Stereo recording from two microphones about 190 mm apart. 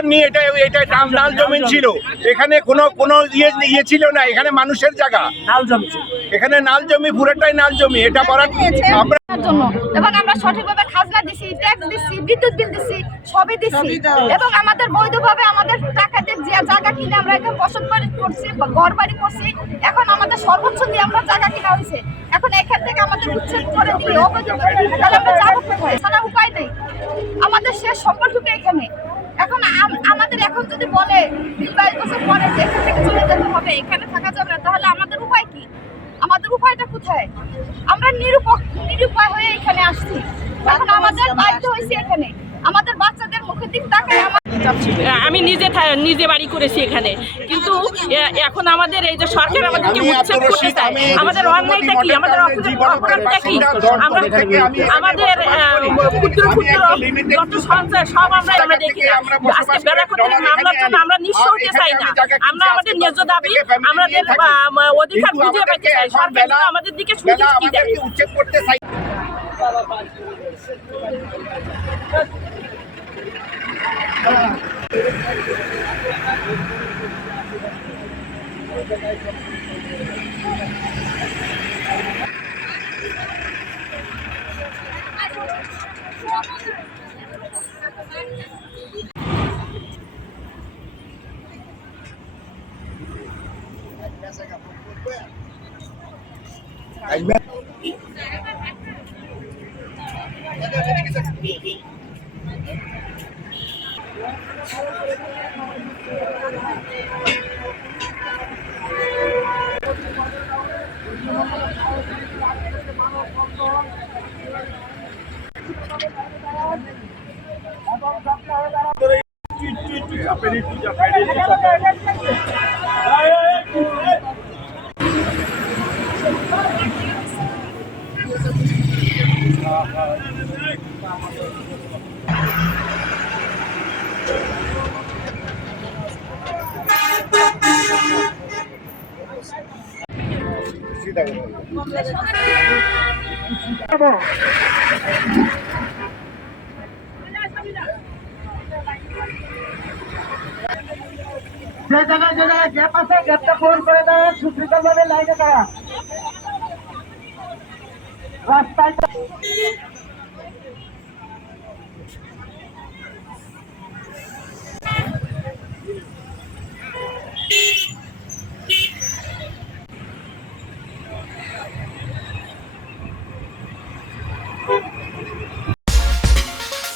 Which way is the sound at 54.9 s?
5° right (ahead or behind).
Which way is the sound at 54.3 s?
45° right (ahead or behind).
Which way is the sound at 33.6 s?
10° right (ahead or behind).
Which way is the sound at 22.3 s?
10° right (ahead or behind).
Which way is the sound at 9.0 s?
5° right (ahead or behind).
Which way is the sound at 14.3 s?
10° right (ahead or behind).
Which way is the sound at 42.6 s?
10° right (ahead or behind).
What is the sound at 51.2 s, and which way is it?
Speech, 10° right (ahead or behind).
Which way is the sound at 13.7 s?
30° left (ahead or behind).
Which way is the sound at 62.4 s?
5° right (ahead or behind).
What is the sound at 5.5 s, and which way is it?
Speech, 10° left (ahead or behind).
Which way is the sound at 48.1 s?
40° right (ahead or behind).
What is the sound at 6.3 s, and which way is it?
A man's voice, 5° right (ahead or behind).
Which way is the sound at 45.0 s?
5° right (ahead or behind).